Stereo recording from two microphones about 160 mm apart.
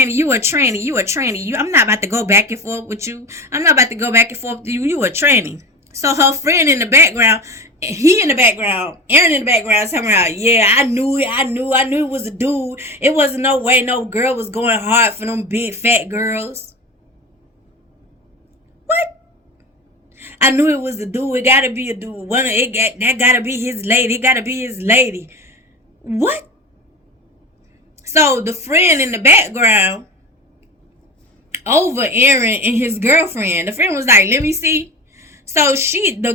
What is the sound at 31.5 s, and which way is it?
Speech, 15° right (ahead or behind).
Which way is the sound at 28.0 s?
20° right (ahead or behind).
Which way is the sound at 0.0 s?
15° right (ahead or behind).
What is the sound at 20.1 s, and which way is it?
Speech, 15° right (ahead or behind).